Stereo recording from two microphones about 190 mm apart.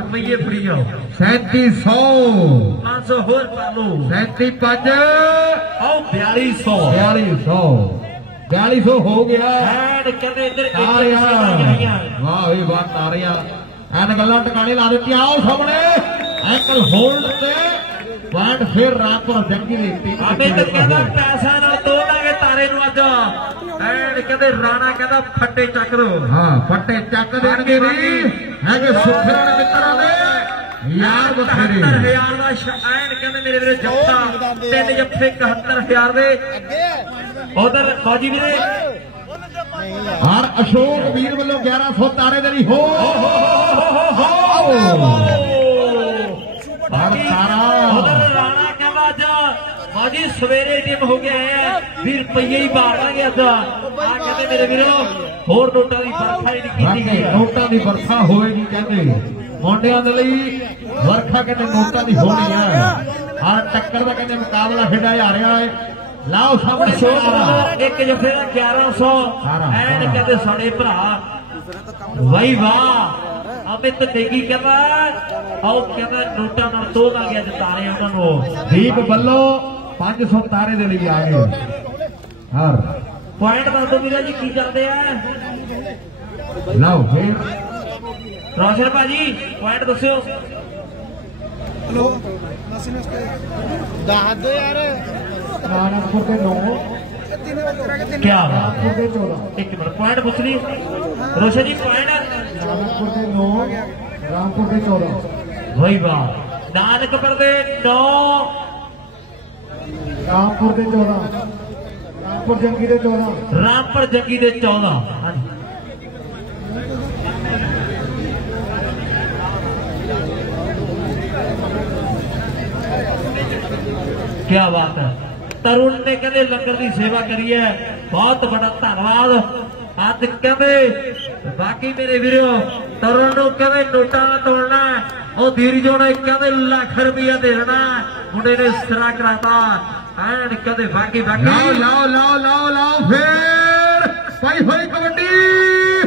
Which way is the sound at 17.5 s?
45° right (ahead or behind).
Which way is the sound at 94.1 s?
50° left (ahead or behind).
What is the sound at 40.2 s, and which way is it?
A man's voice, 45° right (ahead or behind).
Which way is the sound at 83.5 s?
45° right (ahead or behind).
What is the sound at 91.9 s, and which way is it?
Speech, 60° right (ahead or behind).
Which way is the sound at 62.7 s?
10° right (ahead or behind).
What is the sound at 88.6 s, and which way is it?
A man's voice, 45° right (ahead or behind).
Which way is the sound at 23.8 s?
70° right (ahead or behind).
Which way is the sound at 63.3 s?
45° right (ahead or behind).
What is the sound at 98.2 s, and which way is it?
A man's voice, 45° right (ahead or behind).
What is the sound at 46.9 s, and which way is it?
A man's voice, 45° right (ahead or behind).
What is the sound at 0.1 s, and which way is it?
A man's voice, 70° right (ahead or behind).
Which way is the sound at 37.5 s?
40° right (ahead or behind).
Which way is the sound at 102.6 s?
45° left (ahead or behind).